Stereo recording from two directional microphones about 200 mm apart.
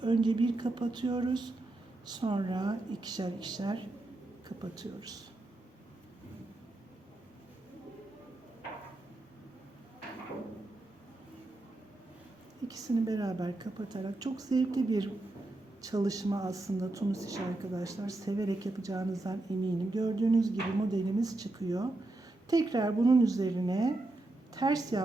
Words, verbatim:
önce bir kapatıyoruz. Sonra ikişer ikişer kapatıyoruz. İkisini beraber kapatarak çok zevkli bir çalışma aslında tunus işi arkadaşlar. Severek yapacağınızdan eminim. Gördüğünüz gibi modelimiz çıkıyor. Tekrar bunun üzerine ters yap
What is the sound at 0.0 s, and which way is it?
A woman's voice, 20° right (ahead or behind).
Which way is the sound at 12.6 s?
20° right (ahead or behind).